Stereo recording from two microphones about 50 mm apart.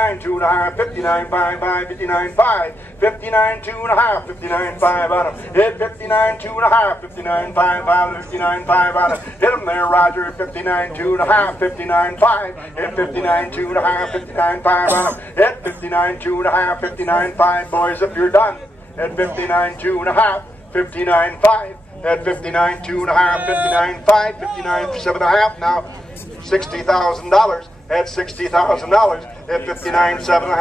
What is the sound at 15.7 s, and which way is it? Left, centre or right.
A man's voice, left.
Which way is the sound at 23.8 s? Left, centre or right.
Centre.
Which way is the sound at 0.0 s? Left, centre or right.
Left.